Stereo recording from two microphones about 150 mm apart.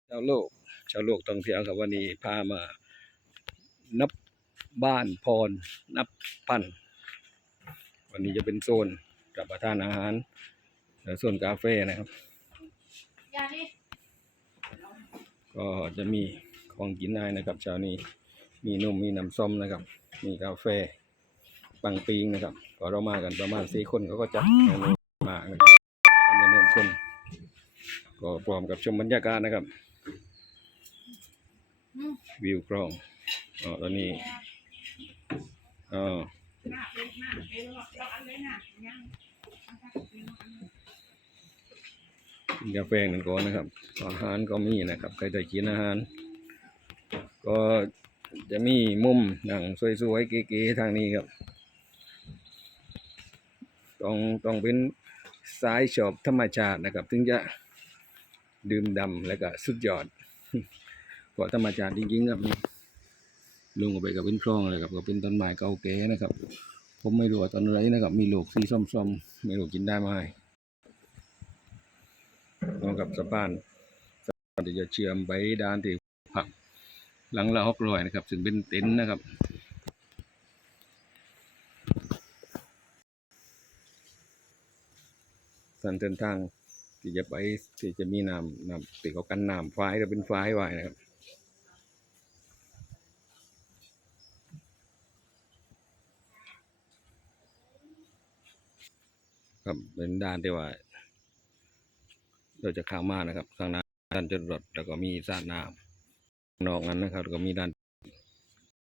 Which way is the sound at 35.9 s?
35° right (ahead or behind).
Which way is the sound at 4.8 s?
20° right (ahead or behind).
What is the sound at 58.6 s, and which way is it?
Speech, 20° right (ahead or behind).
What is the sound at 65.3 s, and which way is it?
Speech, 65° right (ahead or behind).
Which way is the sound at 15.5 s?
30° right (ahead or behind).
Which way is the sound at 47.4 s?
30° right (ahead or behind).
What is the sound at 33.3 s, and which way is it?
Cutlery, 15° right (ahead or behind).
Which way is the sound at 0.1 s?
10° right (ahead or behind).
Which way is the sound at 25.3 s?
30° right (ahead or behind).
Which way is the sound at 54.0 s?
25° right (ahead or behind).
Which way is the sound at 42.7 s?
25° right (ahead or behind).